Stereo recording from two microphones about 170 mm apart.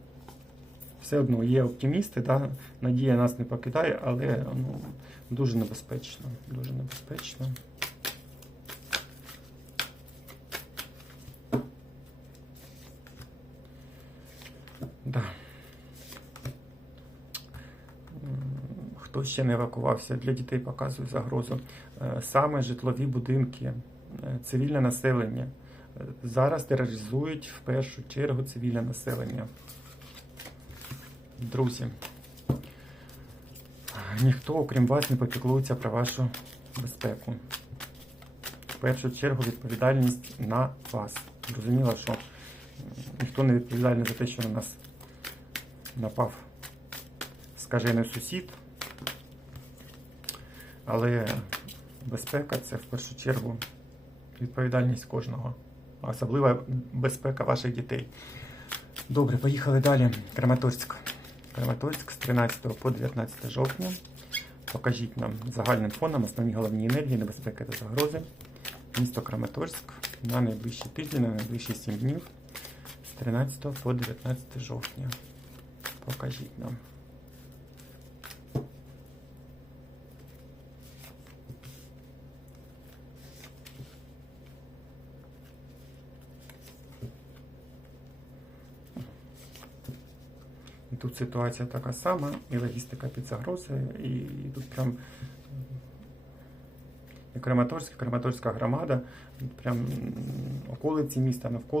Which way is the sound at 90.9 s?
10° right (ahead or behind).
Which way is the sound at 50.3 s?
15° right (ahead or behind).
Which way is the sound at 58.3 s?
15° left (ahead or behind).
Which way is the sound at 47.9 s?
10° right (ahead or behind).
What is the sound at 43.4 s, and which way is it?
Speech, 10° right (ahead or behind).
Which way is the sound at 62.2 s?
5° left (ahead or behind).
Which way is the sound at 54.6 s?
5° right (ahead or behind).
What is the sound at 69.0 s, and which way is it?
Speech, 10° right (ahead or behind).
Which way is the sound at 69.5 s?
Centre (ahead or behind).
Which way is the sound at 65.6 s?
Centre (ahead or behind).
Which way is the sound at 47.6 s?
10° right (ahead or behind).